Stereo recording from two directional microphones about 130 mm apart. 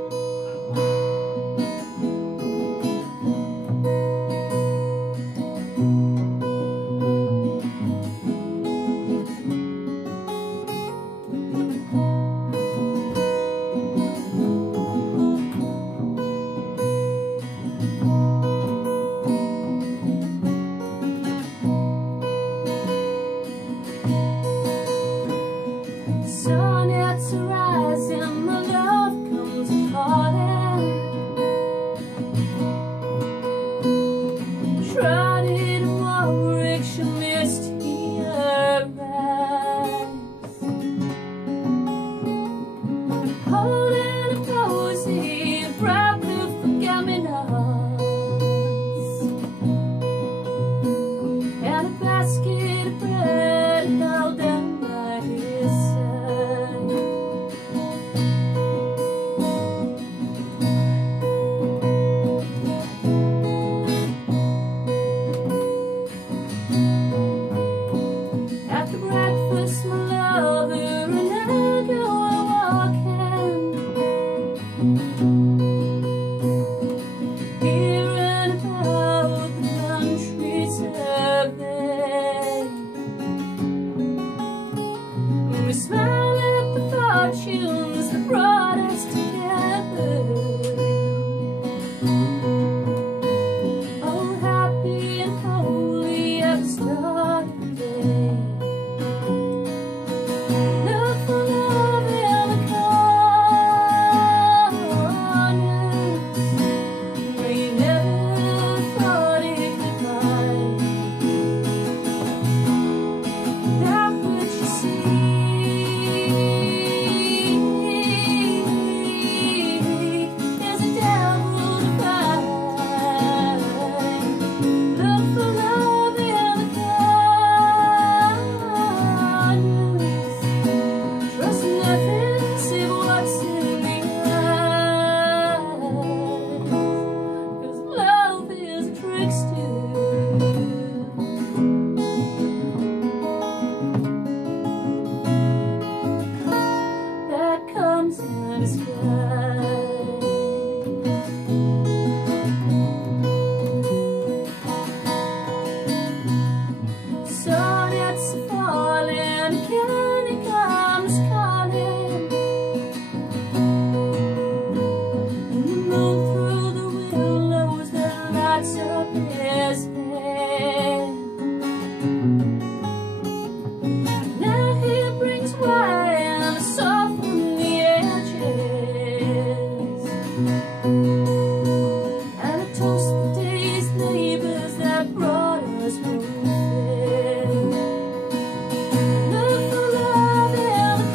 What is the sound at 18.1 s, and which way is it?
Music, 25° right (ahead or behind).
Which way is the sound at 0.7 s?
25° right (ahead or behind).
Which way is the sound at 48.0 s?
25° right (ahead or behind).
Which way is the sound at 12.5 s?
30° right (ahead or behind).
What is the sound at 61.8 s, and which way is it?
Music, 25° right (ahead or behind).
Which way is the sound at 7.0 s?
25° right (ahead or behind).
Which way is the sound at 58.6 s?
30° right (ahead or behind).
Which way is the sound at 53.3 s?
15° right (ahead or behind).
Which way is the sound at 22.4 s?
30° right (ahead or behind).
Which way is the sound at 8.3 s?
25° right (ahead or behind).